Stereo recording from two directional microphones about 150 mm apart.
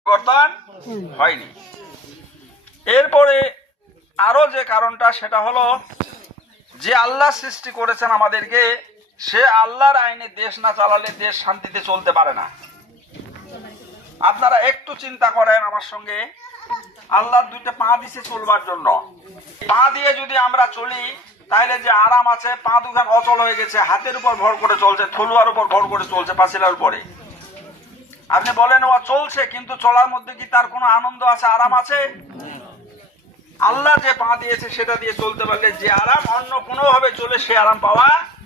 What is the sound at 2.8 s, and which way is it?
A man's voice, 10° left (ahead or behind).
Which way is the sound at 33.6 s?
15° left (ahead or behind).